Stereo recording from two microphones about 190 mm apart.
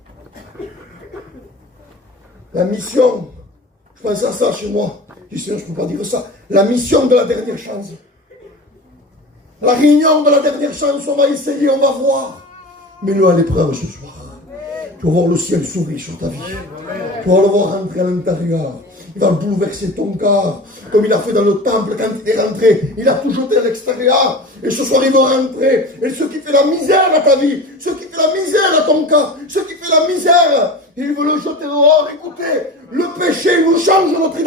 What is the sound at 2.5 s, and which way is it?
Speech, 45° right (ahead or behind).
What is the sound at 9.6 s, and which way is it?
Speech, 45° right (ahead or behind).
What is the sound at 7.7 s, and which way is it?
Speech, 40° right (ahead or behind).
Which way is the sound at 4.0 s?
45° right (ahead or behind).